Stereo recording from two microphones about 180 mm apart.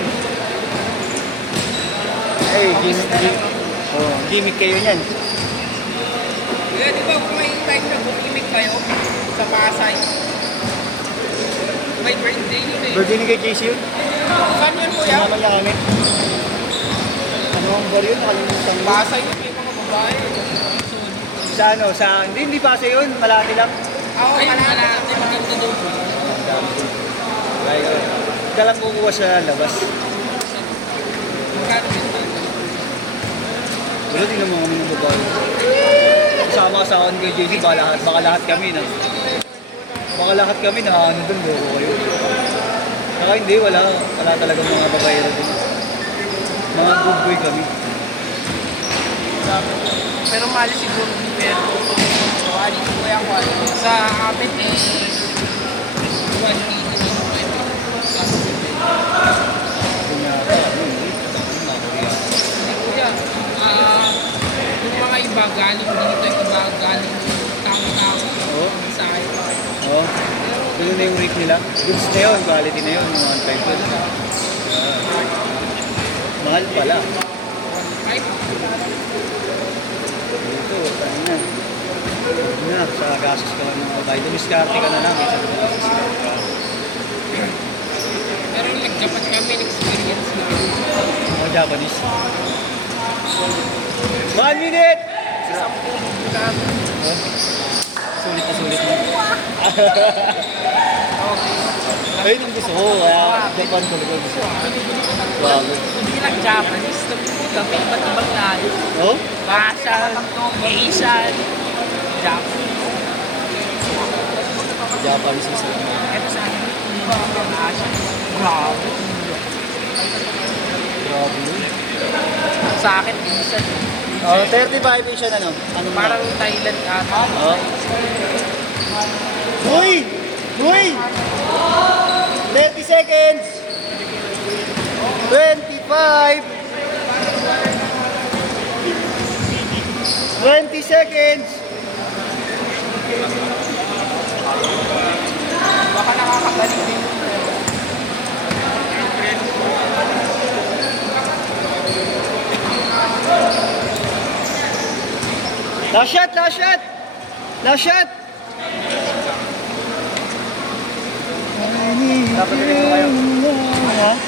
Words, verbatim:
Ay, gimmick, gimmick. Oh, gimmick kayo niyan. Kaya di ba kung may time na gimmick kayo sa Pasay? May birthday yun eh. Birthday ni kay Casey yun? Saan yun po yan? Sinama niya kami. Ano ang bar yun? Nakalimutan mo. Pasay yun, may mga babae. Sa ano? Sa... Hindi, hindi Pasay yun. Malati lang. Oo, oh, malati. Maganda doon. Ay, dalang kukuha sa labas. Magkano yun doon? Wala, tingnan mo kami ng babae. Kasama-kasama kay J C, baka lahat, baka lahat kami na. Baka lahat kami na ano doon, loko kayo. Saka hindi, wala. Wala talaga mga babae doon. Mga good boy kami. Pero mali siguro, pero wali ko kaya ko sa amin eh, one minute na pwede. Kanya ka, ano hindi? Hindi kuya. Ah, yung mga iba galing dito, iba galing tao-tao. Oo. Sa akin. Oo. Doon na yung rate nila. Goods na yun, quality na yun. Mga one five doon. Mahal pala. one five? Ito, tayo na. Huwag na, sa gasos ka ng mga tayo. Dumiskarte ka na lang. Pero nag-Japan kami, experience na. Mga Japanese. One minute! Sampung na. Sulit na sulit mo. Ayun ang gusto ko. Japan ko lang gusto. Wow. Hindi lang Japanese. Kami iba't ibang layo. Oh? Russian, Asian, Japanese. Japanese is lang. Ito sa akin. Asian. Grabe. Grabe. Sa akin, Asian. Oh, thirty-five Asian ano? Ano parang Thailand ata. Oh. Uy! Uy! thirty seconds! twenty-five! twenty seconds! Baka nakakabalik din. Last shot! Last shot! Last shot! Dapat rin mo kayo.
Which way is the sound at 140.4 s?
45° left (ahead or behind).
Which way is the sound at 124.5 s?
30° right (ahead or behind).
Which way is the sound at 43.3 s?
65° left (ahead or behind).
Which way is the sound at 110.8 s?
10° right (ahead or behind).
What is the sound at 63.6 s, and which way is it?
Basketball bounce, 80° left.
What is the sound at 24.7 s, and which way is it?
Speech, 70° left (ahead or behind).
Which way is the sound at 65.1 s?
85° left.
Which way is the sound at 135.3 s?
25° right (ahead or behind).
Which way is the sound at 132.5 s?
40° right (ahead or behind).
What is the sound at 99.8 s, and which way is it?
Speech, 50° right (ahead or behind).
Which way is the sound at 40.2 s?
65° left (ahead or behind).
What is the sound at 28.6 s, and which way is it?
Speech, 65° left (ahead or behind).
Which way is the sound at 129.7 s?
40° right (ahead or behind).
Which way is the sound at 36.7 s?
75° left (ahead or behind).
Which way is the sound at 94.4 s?
65° left (ahead or behind).